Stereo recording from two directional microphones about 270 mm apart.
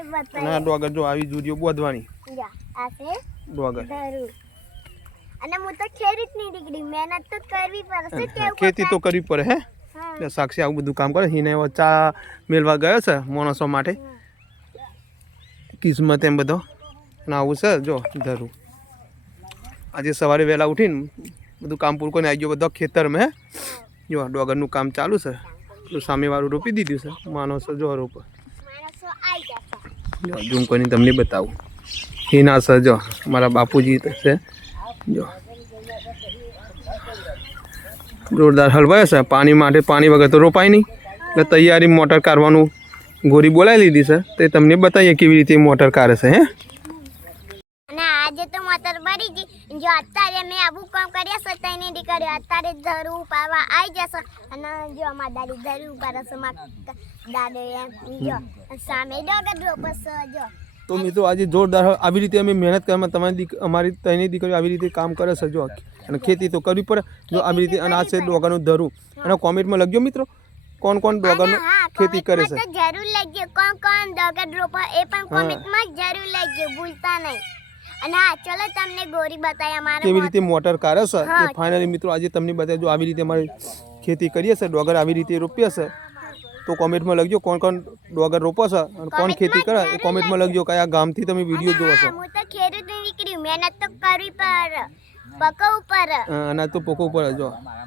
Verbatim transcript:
ના ડોગર જો આવી જુરીઓ બોધવાની જા આ છે ડોગર દરુ અને હું તો ખેડૂતની દીકરી મહેનત તો કરવી પડશે કેવું ખેતી તો કરવી પડે હે હા સાક્ષી આવું બધું કામ કરે હિને ચા મેલવા ગયો છે માણસો માટે કિસ્મત એમ બધો અને આવું છે જો ધરું આજે સવારે વહેલા ઉઠીને બધું કામ પૂરું કરીને આવી ગયો બધો ખેતરમાં હે જો ડોગરનું કામ ચાલુ છે પેલું સામેવાળું રોપી દીધું છે માણસો જો રોપ જો ઝૂમ કરીને તમને બતાવું હિના છે જો મારા બાપુજી છે જો જોરદાર હલવાય છે પાણી માટે પાણી વગર તો રોપાય નહીં એટલે તૈયારી મોટર કાઢવાનું ગોરી બોલાવી લીધી છે તે તમને બતાવીએ કેવી રીતે મોટર કાઢે છે હે અને આજે તો મોટર ભરી ગઈ જો અત્યારે મેં આવું કામ કર્યા છે તઈને દીકરી અત્યારે ધરું પાવા આવી જશે અને જો અમાર દાદી ધરું પાડે છે માર દાદે એમ જો સામે ડોગર રોપસ જો તો મિત્રો આજે જોરદાર આવી રીતે અમે મહેનત કરવામાં તમારી અમારી તઈને દીકરીઓ આવી રીતે કામ કરે છે જો અને ખેતી તો કરવી પડે જો આવી રીતે અને આ છે ડોગરનું ધરું અને કોમેન્ટમાં લખજો મિત્રો કોણ કોણ ડોગરનું ખેતી કરે છે જરૂર લખજો કોણ કોણ ડોગર રોપે એ પણ કોમેન્ટમાં જરૂર લખજો ભૂલતા નહીં અને હા ચલો તમને ગોરી બતાય અમારે કેવી રીતે મોટર કાઢે છે એ ફાઇનલી મિત્રો આજે તમને બતાવી જો આવી રીતે અમારી ખેતી કરીએ છે ડોગર આવી રીતે રોપીએ છે તો કોમેન્ટમાં લખજો કોણ કોણ ડોગર રોપો છે અને કોણ ખેતી કરે એ કોમેન્ટમાં લખજો કયા ગામથી તમે વિડીયો જોવો છો હું તો ખેડૂતની દીકરી મહેનત તો કરવી પર પકો ઉપર અને તો પકો ઉપર જો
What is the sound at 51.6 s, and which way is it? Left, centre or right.
Speech, centre.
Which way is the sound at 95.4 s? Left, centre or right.
Centre.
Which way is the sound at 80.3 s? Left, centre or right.
Centre.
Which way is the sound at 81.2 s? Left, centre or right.
Centre.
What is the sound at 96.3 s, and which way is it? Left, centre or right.
Speech, centre.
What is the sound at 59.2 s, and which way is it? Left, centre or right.
Speech, right.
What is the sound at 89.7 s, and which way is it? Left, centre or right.
Speech, centre.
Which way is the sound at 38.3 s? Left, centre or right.
Centre.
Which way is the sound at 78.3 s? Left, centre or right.
Centre.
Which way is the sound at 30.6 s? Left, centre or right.
Centre.